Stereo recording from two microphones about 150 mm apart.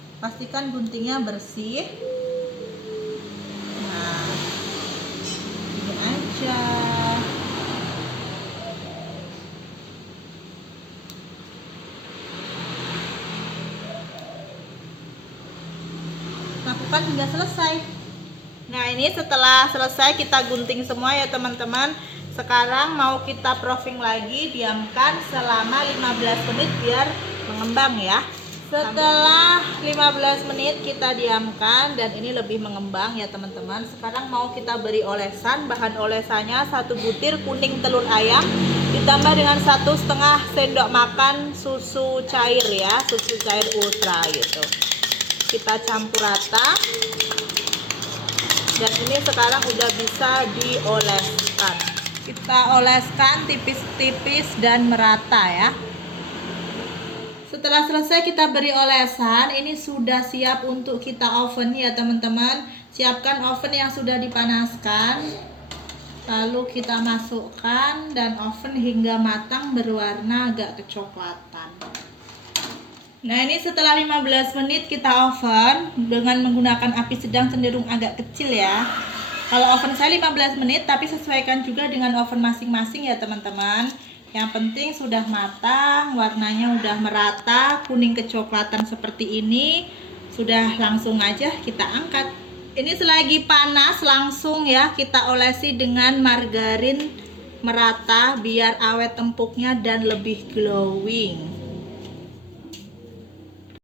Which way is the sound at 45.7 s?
35° right (ahead or behind).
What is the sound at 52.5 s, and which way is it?
A woman's voice, 90° right.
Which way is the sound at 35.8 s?
35° right (ahead or behind).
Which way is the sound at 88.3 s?
70° right (ahead or behind).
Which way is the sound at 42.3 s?
40° right (ahead or behind).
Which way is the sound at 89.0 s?
90° right.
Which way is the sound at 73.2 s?
90° right.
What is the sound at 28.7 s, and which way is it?
A woman's voice, 40° right (ahead or behind).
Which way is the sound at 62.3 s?
85° right.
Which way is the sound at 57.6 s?
90° right.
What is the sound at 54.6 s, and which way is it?
A woman's voice, 90° right.